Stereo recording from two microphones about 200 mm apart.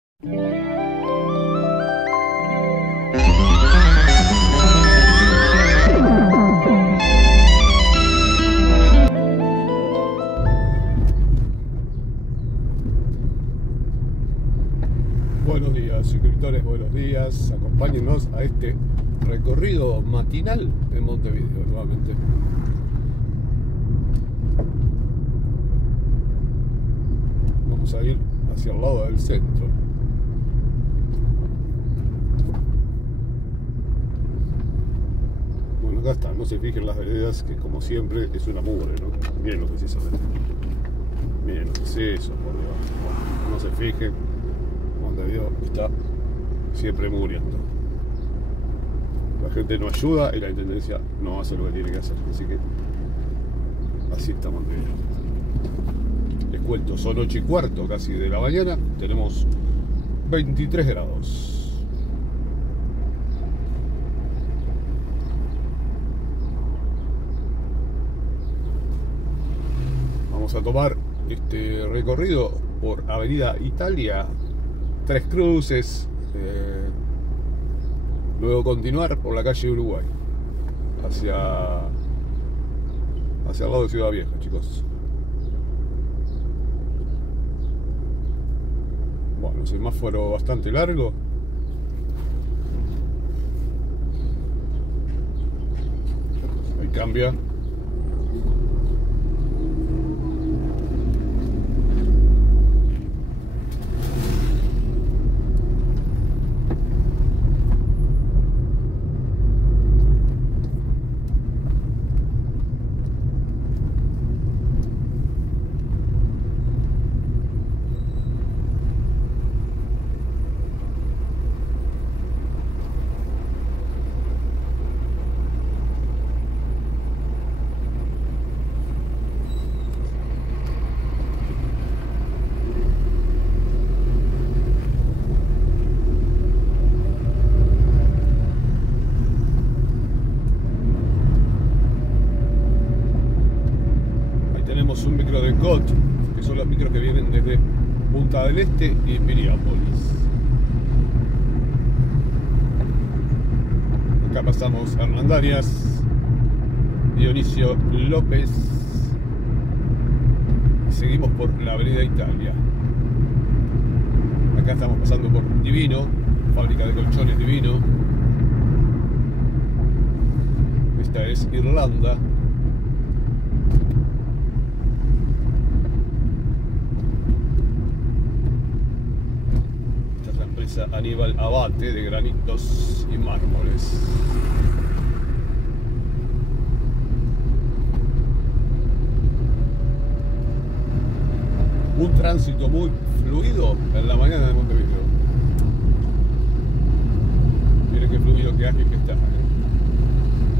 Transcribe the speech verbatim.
Buenos días, suscriptores, buenos días. Acompáñenos a este recorrido matinal en Montevideo nuevamente. Vamos a ir hacia el lado del centro. Bueno, acá está, no se fijen las veredas, que como siempre es una mugre, ¿no? Miren lo que es eso, miren lo que es eso, por Dios. Bueno, no se fijen. Montevideo está siempre muriendo. La gente no ayuda y la intendencia no hace lo que tiene que hacer. Así que así está Montevideo. Les cuento, son ocho y cuarto casi de la mañana. Tenemos veintitrés grados. Vamos a tomar este recorrido por Avenida Italia, Tres Cruces, eh, luego continuar por la calle Uruguay hacia hacia el lado de Ciudad Vieja, chicos. Bueno, semáforo bastante largo. Ahí cambia. Un micro de C O T, que son los micros que vienen desde Punta del Este y Piriápolis. Acá pasamos Hernandarias, Dionisio López y seguimos por la Avenida Italia. Acá estamos pasando por Divino, fábrica de colchones Divino. Esta es Irlanda. Aníbal Abate, de granitos y mármoles. Un tránsito muy fluido en la mañana de Montevideo. Miren qué fluido, qué ágil que está, ¿eh?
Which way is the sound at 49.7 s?
15° left (ahead or behind).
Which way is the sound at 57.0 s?
25° left (ahead or behind).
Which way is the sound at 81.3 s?
20° left (ahead or behind).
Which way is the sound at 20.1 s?
25° left (ahead or behind).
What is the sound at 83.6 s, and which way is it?
Speech, 20° left (ahead or behind).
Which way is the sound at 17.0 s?
25° left (ahead or behind).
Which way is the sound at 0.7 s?
Centre (ahead or behind).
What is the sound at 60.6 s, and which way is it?
Speech, 25° left (ahead or behind).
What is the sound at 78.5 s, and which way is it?
Speech, 25° left (ahead or behind).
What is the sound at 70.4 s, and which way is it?
Speech, 25° left (ahead or behind).